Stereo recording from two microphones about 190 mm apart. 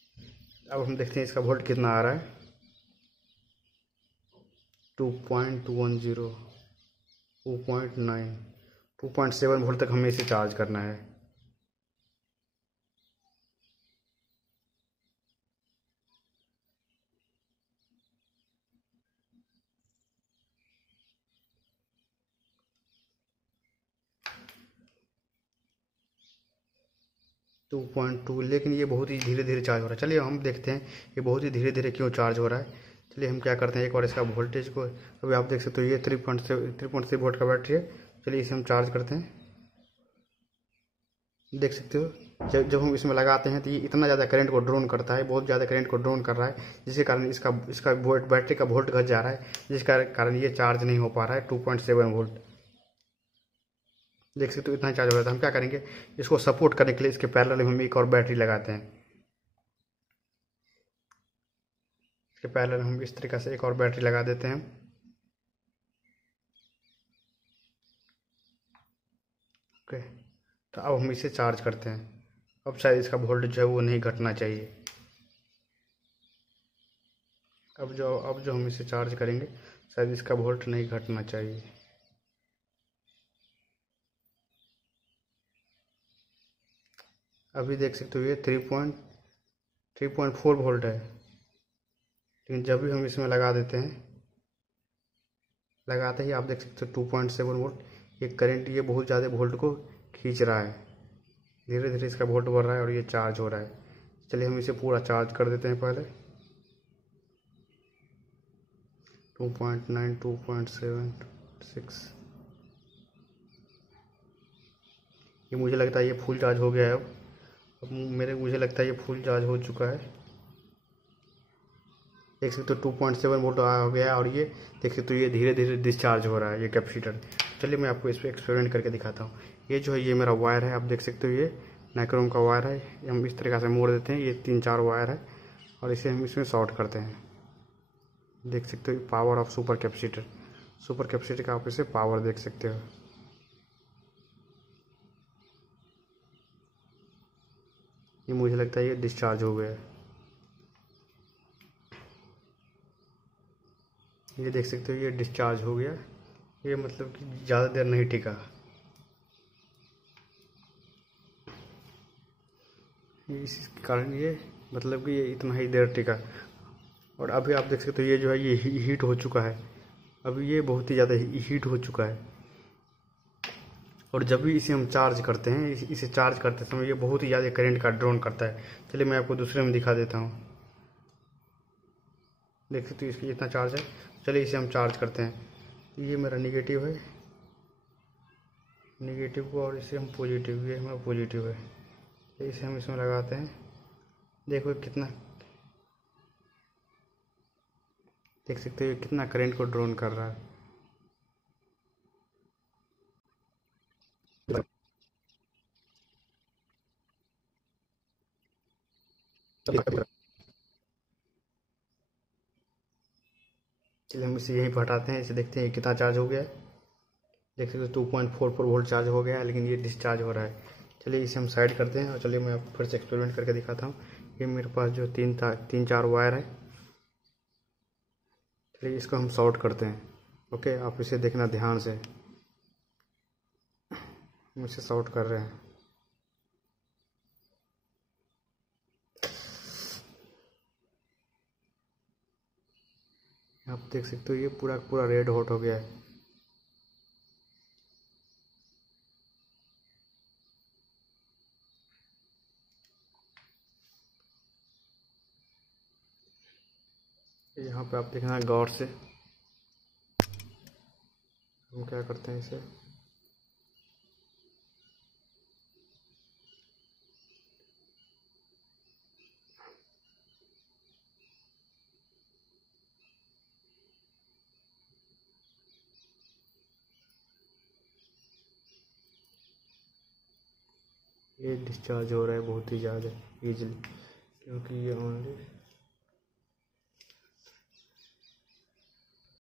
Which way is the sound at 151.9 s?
Centre (ahead or behind).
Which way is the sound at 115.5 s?
15° right (ahead or behind).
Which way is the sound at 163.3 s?
15° right (ahead or behind).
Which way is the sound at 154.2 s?
15° right (ahead or behind).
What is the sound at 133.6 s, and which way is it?
Speech, 10° right (ahead or behind).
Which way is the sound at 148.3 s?
15° right (ahead or behind).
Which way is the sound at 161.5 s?
10° right (ahead or behind).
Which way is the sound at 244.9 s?
15° right (ahead or behind).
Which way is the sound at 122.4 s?
20° right (ahead or behind).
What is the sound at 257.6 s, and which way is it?
Speech, 15° right (ahead or behind).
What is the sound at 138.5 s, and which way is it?
Speech, 15° right (ahead or behind).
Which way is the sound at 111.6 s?
15° right (ahead or behind).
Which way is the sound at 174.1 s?
5° right (ahead or behind).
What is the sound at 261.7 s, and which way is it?
Speech, 20° right (ahead or behind).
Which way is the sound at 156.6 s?
5° right (ahead or behind).